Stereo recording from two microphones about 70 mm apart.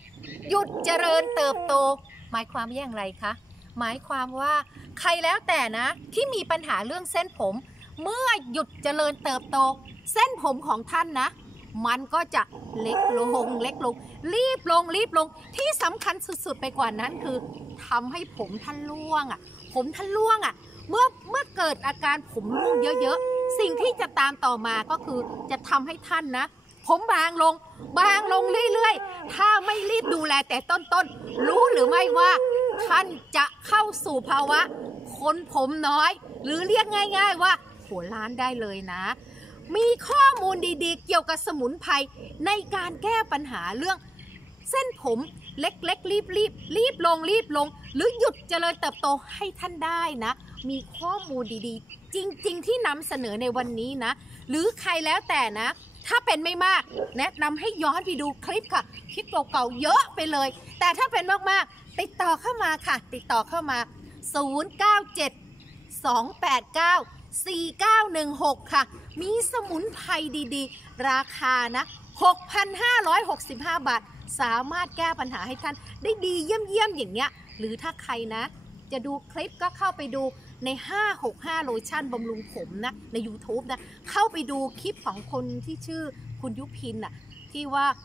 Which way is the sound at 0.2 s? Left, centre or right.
Right.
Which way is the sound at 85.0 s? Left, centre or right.
Centre.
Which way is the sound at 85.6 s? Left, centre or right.
Centre.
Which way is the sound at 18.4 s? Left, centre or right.
Right.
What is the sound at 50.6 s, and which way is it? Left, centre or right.
Speech, right.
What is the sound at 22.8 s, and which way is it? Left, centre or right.
A woman's voice, centre.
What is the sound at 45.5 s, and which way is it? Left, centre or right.
A woman's voice, centre.